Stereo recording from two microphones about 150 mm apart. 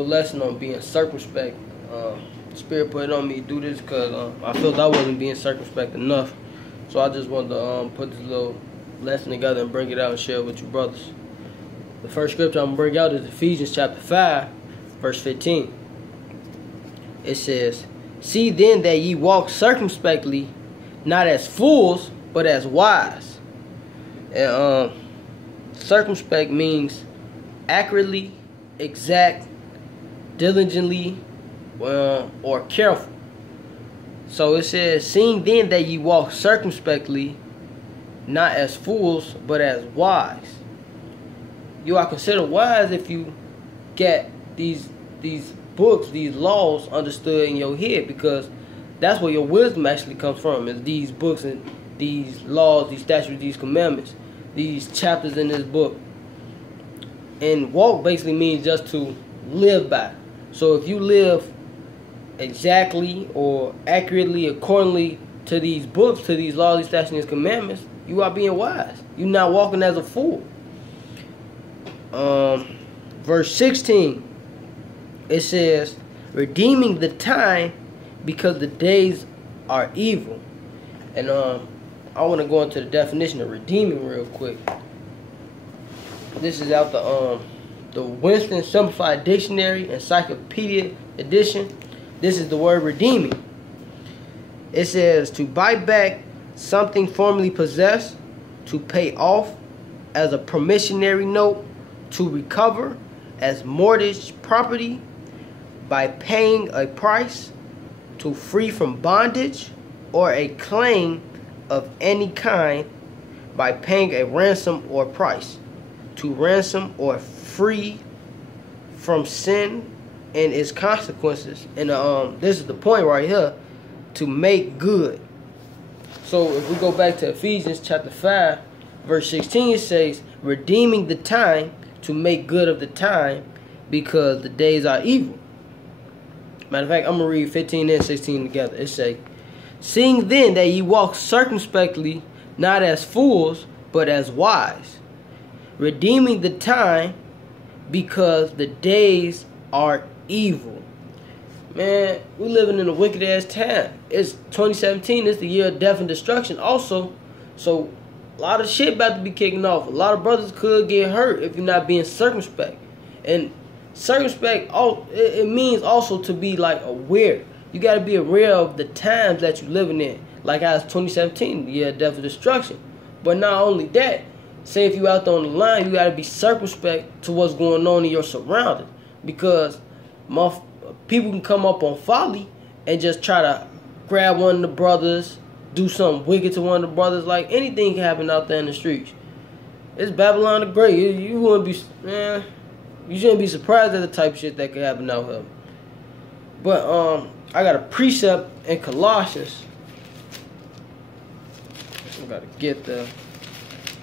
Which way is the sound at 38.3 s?
10° right (ahead or behind).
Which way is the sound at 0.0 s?
10° right (ahead or behind).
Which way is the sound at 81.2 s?
20° right (ahead or behind).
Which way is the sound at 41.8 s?
15° right (ahead or behind).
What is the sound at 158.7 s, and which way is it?
A man's voice, 15° right (ahead or behind).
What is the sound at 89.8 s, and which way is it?
A man's voice, 10° right (ahead or behind).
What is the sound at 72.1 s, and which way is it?
A man's voice, 10° right (ahead or behind).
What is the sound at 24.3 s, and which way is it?
A man's voice, 5° right (ahead or behind).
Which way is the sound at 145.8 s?
10° right (ahead or behind).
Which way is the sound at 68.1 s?
15° right (ahead or behind).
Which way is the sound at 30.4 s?
10° right (ahead or behind).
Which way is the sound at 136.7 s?
15° right (ahead or behind).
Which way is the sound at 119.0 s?
Centre (ahead or behind).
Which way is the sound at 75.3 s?
10° right (ahead or behind).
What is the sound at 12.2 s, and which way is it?
A man's voice, 15° right (ahead or behind).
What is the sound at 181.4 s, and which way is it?
A man's voice, 15° right (ahead or behind).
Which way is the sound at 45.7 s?
15° right (ahead or behind).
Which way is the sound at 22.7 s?
5° right (ahead or behind).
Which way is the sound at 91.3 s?
10° right (ahead or behind).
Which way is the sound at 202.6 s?
15° right (ahead or behind).